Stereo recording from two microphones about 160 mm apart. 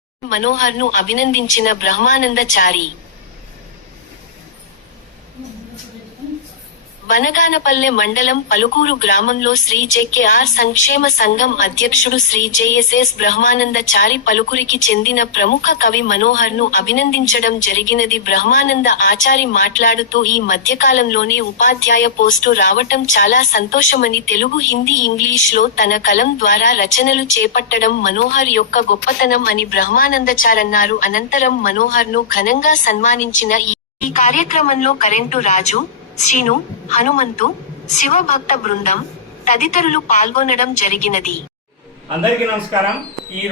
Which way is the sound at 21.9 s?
55° left (ahead or behind).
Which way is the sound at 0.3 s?
55° left (ahead or behind).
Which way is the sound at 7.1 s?
55° left (ahead or behind).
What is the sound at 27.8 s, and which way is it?
A woman's voice, 55° left (ahead or behind).